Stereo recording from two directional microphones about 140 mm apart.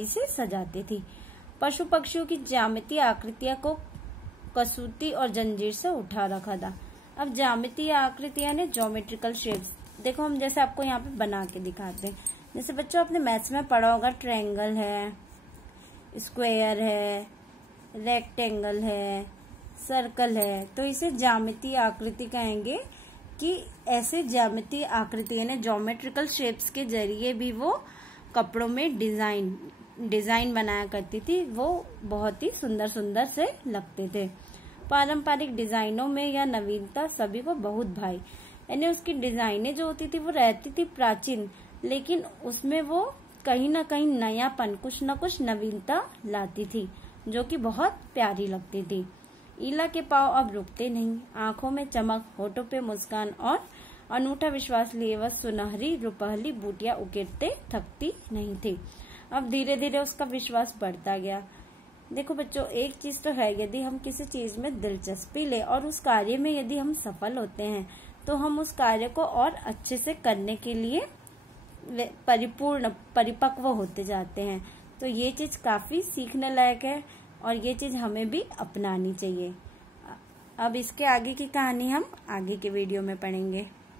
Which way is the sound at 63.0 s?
15° left (ahead or behind).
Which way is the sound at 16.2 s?
15° left (ahead or behind).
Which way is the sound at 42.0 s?
10° left (ahead or behind).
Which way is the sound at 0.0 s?
15° left (ahead or behind).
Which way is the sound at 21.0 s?
15° left (ahead or behind).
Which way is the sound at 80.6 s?
15° left (ahead or behind).